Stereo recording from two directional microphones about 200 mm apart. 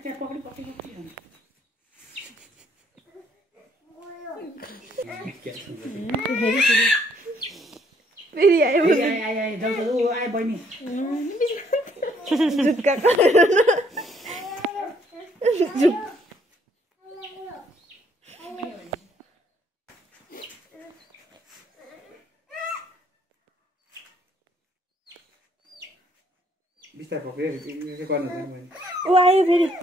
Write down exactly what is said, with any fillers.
क्या पकड़ी पकड़ी पकड़ी हम फेरि आयो फेरि आयो आयो आयो जाऊ जाऊ आयो बहिनी जुक्का जुक बिस्तार पक्रियो के गर्नु चाहिँ मैले उ आयो फेरि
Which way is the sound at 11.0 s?
40° left (ahead or behind).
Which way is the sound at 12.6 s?
35° right (ahead or behind).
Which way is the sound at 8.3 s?
45° right (ahead or behind).